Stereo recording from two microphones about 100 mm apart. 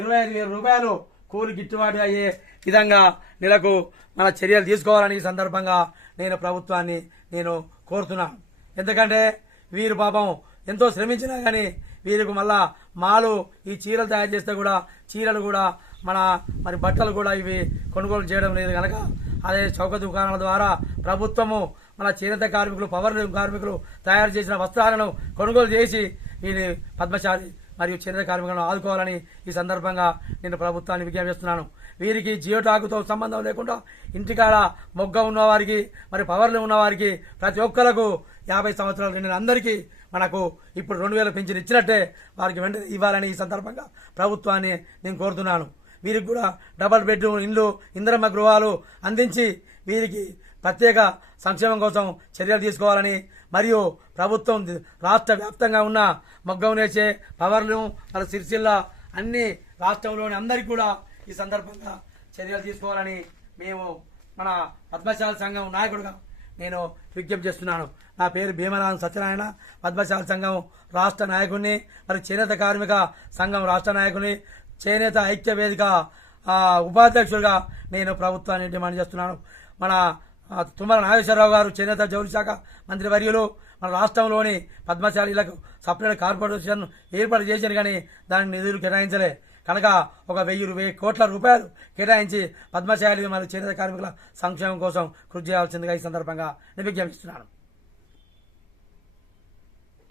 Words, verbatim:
ఇరవై ఐదు వేల రూపాయలు కూలి గిట్టుబాటు అయ్యే విధంగా నెలకు మన చర్యలు తీసుకోవాలని ఈ సందర్భంగా నేను ప్రభుత్వాన్ని నేను కోరుతున్నాను. ఎందుకంటే వీరు పాపం ఎంతో శ్రమించినా కానీ వీరికి మళ్ళా మాలు ఈ చీరలు తయారు చేస్తే కూడా చీరలు కూడా మన మరి బట్టలు కూడా ఇవి కొనుగోలు చేయడం లేదు కనుక అదే చౌక దుకాణాల ద్వారా ప్రభుత్వము మన చేనేత కార్మికులు పవర్ కార్మికులు తయారు చేసిన వస్త్రాలను కొనుగోలు చేసి వీరి పద్మశాలి మరియు చేనేత కార్మికులను ఆదుకోవాలని ఈ సందర్భంగా నేను ప్రభుత్వాన్ని విజ్ఞప్తి చేస్తున్నాను. వీరికి జియోటాకుతో సంబంధం లేకుండా ఇంటికాడ మొగ్గ ఉన్నవారికి మరి పవర్లు ఉన్నవారికి ప్రతి ఒక్కరికి యాభై సంవత్సరాలు నిండిన అందరికీ మనకు ఇప్పుడు రెండు వేల పెన్షన్ ఇచ్చినట్టే వారికి వెంటనే ఇవ్వాలని ఈ సందర్భంగా ప్రభుత్వాన్ని నేను కోరుతున్నాను. వీరికి కూడా డబల్ బెడ్రూమ్ ఇండ్లు ఇందిరమ్మ గృహాలు అందించి వీరికి ప్రత్యేక సంక్షేమం కోసం చర్యలు తీసుకోవాలని మరియు ప్రభుత్వం రాష్ట్ర వ్యాప్తంగా ఉన్న మొగ్గం నేర్చే పవర్లు మన సిరిసిల్ల అన్ని రాష్ట్రంలోని అందరికీ కూడా ఈ సందర్భంగా చర్యలు తీసుకోవాలని మేము మన పద్మశాలి సంఘం నాయకుడుగా నేను విజ్ఞప్తి చేస్తున్నాను. నా పేరు భీమరాజు సత్యనారాయణ, పద్మశాలి సంఘం రాష్ట్ర నాయకుడిని, మరి చేనేత కార్మిక సంఘం రాష్ట్ర నాయకుడిని, చేనేత ఐక్య వేదిక ఉపాధ్యక్షుడిగా నేను ప్రభుత్వాన్ని డిమాండ్ చేస్తున్నాను. మన తుమ్మల నాగేశ్వరరావు గారు చేనేత జౌళి శాఖ మంత్రివర్యులు మన రాష్ట్రంలోని పద్మశాలీలకు సపరేట్ కార్పొరేషన్ ఏర్పాటు చేశారు కానీ దానికి నిధులు కేటాయించలే కనుక ఒక వెయ్యి వెయ్యి కోట్ల రూపాయలు కేటాయించి పద్మశాలి మరియు చేనేత కార్మికుల సంక్షేమం కోసం కృషి చేయాల్సిందిగా ఈ సందర్భంగా నేను విజ్ఞప్తిస్తున్నాను.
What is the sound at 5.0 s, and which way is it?
A man's voice, 15° right (ahead or behind).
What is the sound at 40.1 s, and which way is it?
A man's voice, 35° right (ahead or behind).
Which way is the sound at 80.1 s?
20° right (ahead or behind).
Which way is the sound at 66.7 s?
25° right (ahead or behind).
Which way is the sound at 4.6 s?
Centre (ahead or behind).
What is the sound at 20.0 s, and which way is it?
A man's voice, 15° right (ahead or behind).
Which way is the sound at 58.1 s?
Centre (ahead or behind).